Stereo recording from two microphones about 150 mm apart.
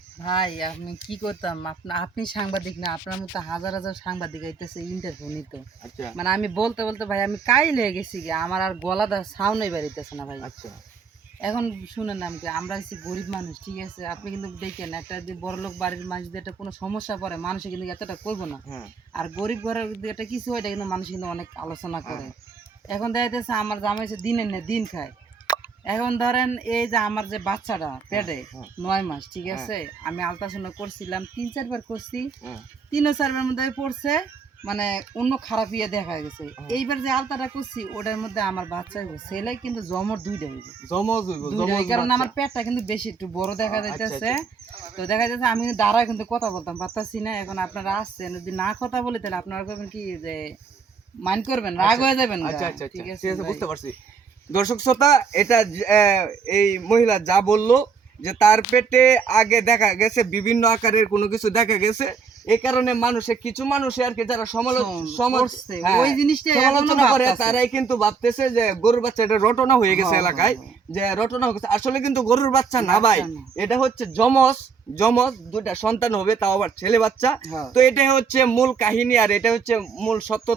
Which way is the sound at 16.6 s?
Centre (ahead or behind).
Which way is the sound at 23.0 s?
25° left (ahead or behind).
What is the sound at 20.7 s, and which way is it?
Speech, 20° left (ahead or behind).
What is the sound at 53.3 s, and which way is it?
Speech, 15° left (ahead or behind).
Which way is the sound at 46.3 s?
5° left (ahead or behind).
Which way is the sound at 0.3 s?
30° left (ahead or behind).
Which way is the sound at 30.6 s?
25° left (ahead or behind).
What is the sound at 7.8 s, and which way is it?
Speech, 5° right (ahead or behind).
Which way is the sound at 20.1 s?
Centre (ahead or behind).